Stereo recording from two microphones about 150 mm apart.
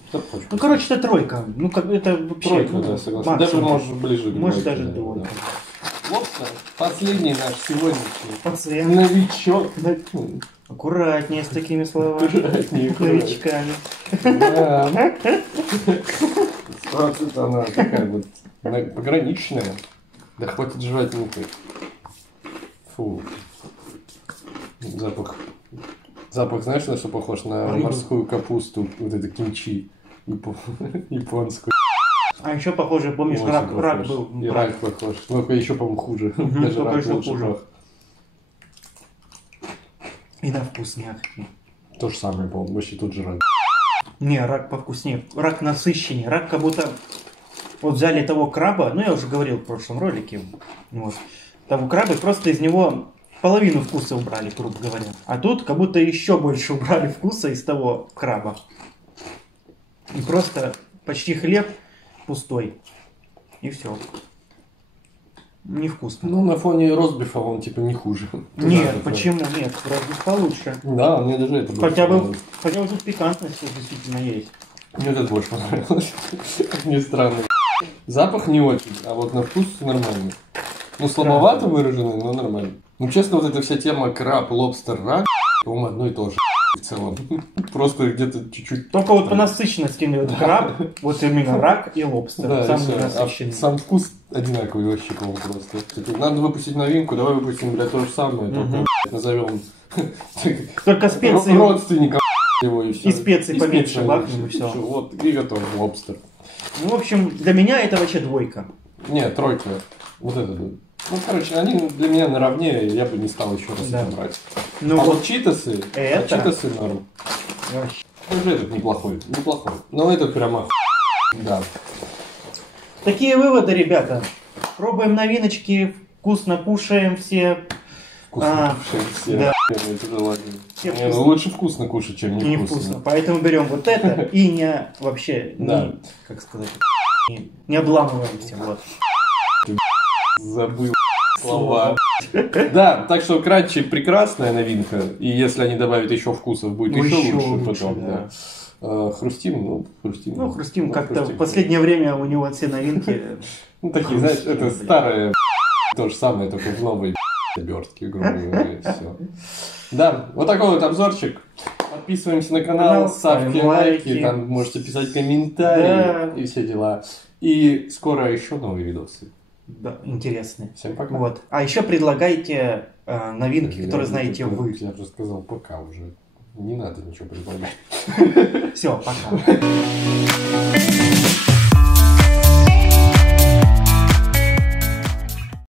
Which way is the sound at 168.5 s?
Centre (ahead or behind).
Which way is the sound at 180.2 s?
Centre (ahead or behind).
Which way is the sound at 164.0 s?
20° left (ahead or behind).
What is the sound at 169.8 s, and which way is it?
Speech, 5° right (ahead or behind).